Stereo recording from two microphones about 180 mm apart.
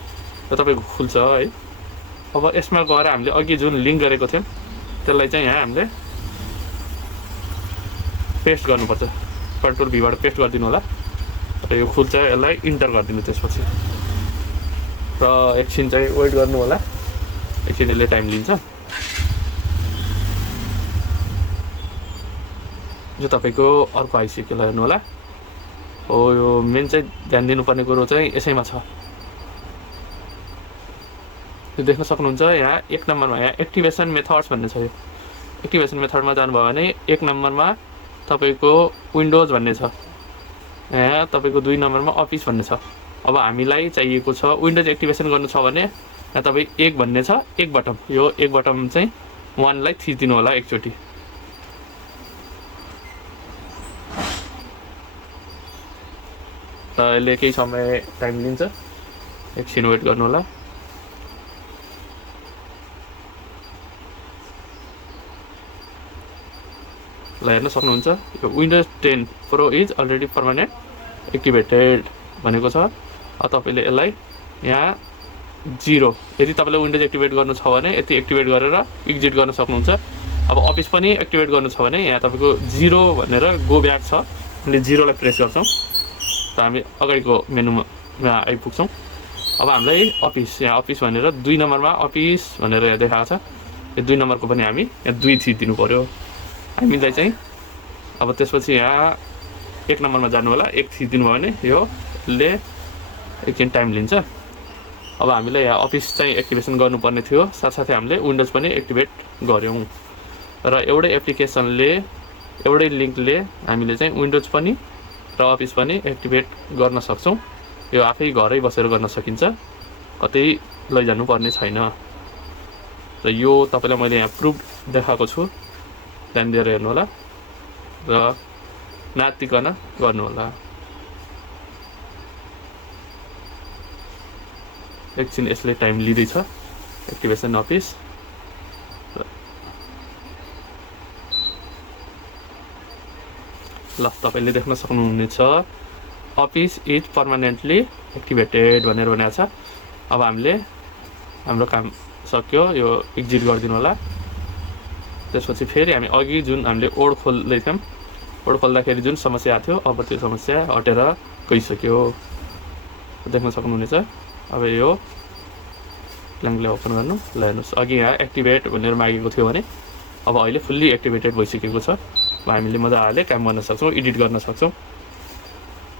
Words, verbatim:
र तपाईँको खुल्छ है। अब यसमा गएर हामीले अघि जुन लिङ्क गरेको थियौँ त्यसलाई चाहिँ यहाँ हामीले पेस्ट गर्नुपर्छ। कन्ट्रोल भीबाट पेस्ट गरिदिनु होला र यो खुल्छ। यसलाई इन्टर गरिदिनु त्यसपछि र एकछिन चाहिँ वेट गर्नु होला, एकछिन यसले टाइम लिन्छ। यो तपाईँको अर्को आइसक्यो हेर्नु होला। हो यो मेन चाहिँ ध्यान दिनुपर्ने कुरो चाहिँ यसैमा छ। यो देख्न सक्नुहुन्छ यहाँ एक नम्बरमा यहाँ एक्टिभेसन मेथड्स भन्ने छ। यो एक्टिभेसन मेथडमा जानुभयो भने एक नम्बरमा तपाईँको विन्डोज भन्ने छ, यहाँ तपाईँको दुई नम्बरमा अफिस भन्ने छ। अब हामीलाई चाहिएको छ विन्डोज एक्टिभेसन गर्नु छ भने यहाँ तपाईँ एक भन्ने छ, एक बटन, यो एक बटन चाहिँ वानलाई थिचिदिनु होला एकचोटि। र यसले केही समय टाइम लिन्छ, एकछिन वेट गर्नु होला। ल हेर्न सक्नुहुन्छ यो windows ten pro is already permanent activated भनेको छ। तपाईँले यसलाई यहाँ जिरो, यदि तपाईँले विन्डोज एक्टिभेट गर्नु छ भने यति एक्टिभेट गरेर एक्जिट गर्न सक्नुहुन्छ। अब अफिस पनि एक्टिभेट गर्नु छ भने यहाँ तपाईँको जिरो भनेर गो ब्याक छ, हामीले जिरोलाई प्रेस गर्छौँ त हामी अगाडिको मेनुमा आइपुग्छौँ। अब हामीलाई अफिस, यहाँ अफिस भनेर दुई नम्बरमा अफिस भनेर यहाँ देखाएको छ, यो दुई नम्बरको पनि हामी यहाँ दुई थिचिदिनु पऱ्यो हामीलाई चाहिँ। अब त्यसपछि यहाँ एक नम्बरमा जानु होला, एक थिचिदिनु भयो भने योले एकछिन टाइम लिन्छ। अब हामीलाई यहाँ अफिस चाहिँ एक्टिभेसन गर्नुपर्ने थियो, साथसाथै हामीले विन्डोज पनि एक्टिभेट गऱ्यौँ। र एउटै एप्लिकेसनले एउटै लिङ्कले हामीले चाहिँ विन्डोज पनि र अफिस पनि एक्टिभेट गर्न सक्छौँ। यो आफै घरै बसेर गर्न सकिन्छ, कतै लैजानु पर्ने छैन। र यो तपाईँलाई मैले यहाँ प्रुफ देखाएको छु, ध्यान दिएर हेर्नु होला र नातिकन गर्नु होला। एकछिन यसले टाइम लिँदैछ एक्टिभेसन अफिस। ल तपाईँले देख्न सक्नुहुनेछ अफिस इज पर्मानेन्टली एक्टिभेटेड भनेर भनेको छ। अब हामीले हाम्रो काम सक्यो, यो एक्जिट गरिदिनु होला। त्यसपछि फेरि हामी अघि जुन हामीले ओड खोल्दै थियौँ, ओड खोल्दाखेरि जुन समस्या आएको थियो अब त्यो समस्या हटेर गइसक्यो, देख्न सक्नुहुनेछ। अब यो ब्ल्याङ्कले ओपन गर्नु, ल हेर्नुहोस् अघि यहाँ एक्टिभेट भनेर मागेको थियो भने अब अहिले फुल्ली एक्टिभेटेड भइसकेको छ। हामीले मजाले काम गर्न सक्छौँ, एडिट गर्न सक्छौँ।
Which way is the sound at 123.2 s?
30° left (ahead or behind).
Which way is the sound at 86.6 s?
35° left (ahead or behind).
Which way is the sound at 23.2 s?
35° left (ahead or behind).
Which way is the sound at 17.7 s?
35° left (ahead or behind).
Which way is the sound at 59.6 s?
35° left (ahead or behind).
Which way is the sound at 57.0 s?
35° left (ahead or behind).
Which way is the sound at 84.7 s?
50° left (ahead or behind).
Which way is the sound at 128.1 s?
35° left (ahead or behind).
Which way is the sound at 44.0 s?
35° left (ahead or behind).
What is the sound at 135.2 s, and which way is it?
Speech, 30° left (ahead or behind).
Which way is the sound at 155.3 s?
35° left (ahead or behind).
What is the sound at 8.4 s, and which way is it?
Speech, 35° left (ahead or behind).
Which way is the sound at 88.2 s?
35° left (ahead or behind).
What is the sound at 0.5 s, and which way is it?
Speech, 35° left (ahead or behind).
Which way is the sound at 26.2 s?
40° left (ahead or behind).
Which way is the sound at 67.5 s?
35° left (ahead or behind).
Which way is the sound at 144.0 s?
35° left (ahead or behind).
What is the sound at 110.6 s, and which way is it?
Speech, 35° left (ahead or behind).